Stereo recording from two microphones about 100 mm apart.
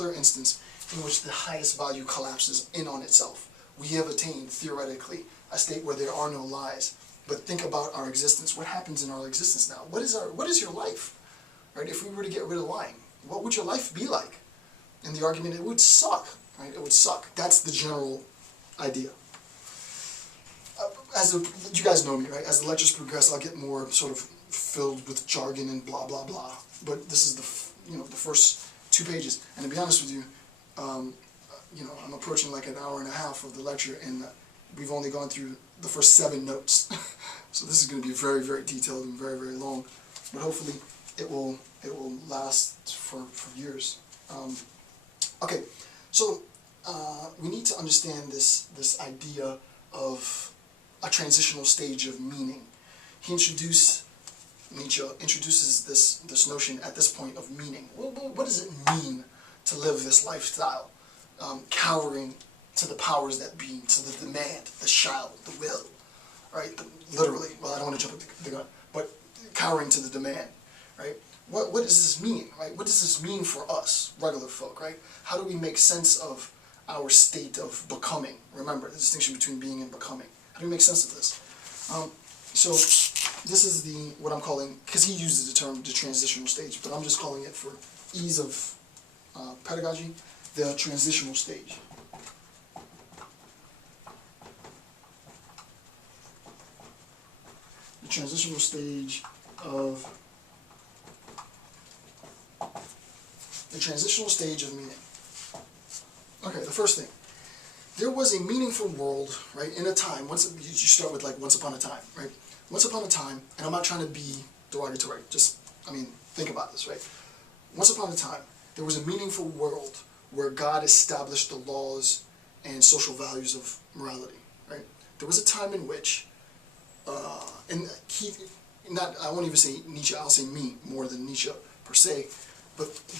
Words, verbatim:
particular instance in which the highest value collapses in on itself. We have attained, theoretically, a state where there are no lies. But think about our existence. What happens in our existence now? What is our, what is your life? Right? If we were to get rid of lying, what would your life be like? And the argument, it would suck. Right? It would suck. That's the general idea. Uh, as a, you guys know me, right? As the lectures progress, I'll get more sort of filled with jargon and blah blah blah. But this is the you know the first two pages. And to be honest with you, um, you know I'm approaching like an hour and a half of the lecture, and we've only gone through the first seven notes. So this is going to be very very detailed and very very long. But hopefully it will it will last for for years. Um, okay, so uh, we need to understand this this idea of a transitional stage of meaning. He introduced, Nietzsche introduces this, this notion at this point of meaning. Well, what does it mean to live this lifestyle? Um, cowering to the powers that be, to the demand, the shall, the will, right? The, literally, well I don't want to jump at the, the gun, but cowering to the demand, right? What, what does this mean, right? What does this mean for us, regular folk, right? How do we make sense of our state of becoming? Remember, the distinction between being and becoming. How do we make sense of this? Um, so this is the what I'm calling, because he uses the term the transitional stage, but I'm just calling it for ease of uh, pedagogy, the transitional stage. The transitional stage of the transitional stage of meaning. Okay, the first thing. There was a meaningful world, right, in a time, once you start with like once upon a time, right? Once upon a time, and I'm not trying to be derogatory, just, I mean, think about this, right? Once upon a time, there was a meaningful world where God established the laws and social values of morality, right? There was a time in which, uh, and he, not, I won't even say Nietzsche, I'll say me more than Nietzsche per se, but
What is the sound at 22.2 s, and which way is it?
Speech, centre (ahead or behind).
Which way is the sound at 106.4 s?
Centre (ahead or behind).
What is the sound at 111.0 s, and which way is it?
A man's voice, centre (ahead or behind).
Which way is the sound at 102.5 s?
5° left (ahead or behind).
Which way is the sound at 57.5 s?
5° right (ahead or behind).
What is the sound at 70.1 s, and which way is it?
Speech, 5° right (ahead or behind).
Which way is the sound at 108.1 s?
Centre (ahead or behind).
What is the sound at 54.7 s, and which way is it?
Speech, 5° right (ahead or behind).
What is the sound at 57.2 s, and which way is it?
Speech, 15° left (ahead or behind).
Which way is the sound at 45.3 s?
Centre (ahead or behind).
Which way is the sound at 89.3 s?
Centre (ahead or behind).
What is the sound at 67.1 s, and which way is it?
A woman's voice, centre (ahead or behind).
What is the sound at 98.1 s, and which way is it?
Speech, 5° left (ahead or behind).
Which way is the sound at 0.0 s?
Centre (ahead or behind).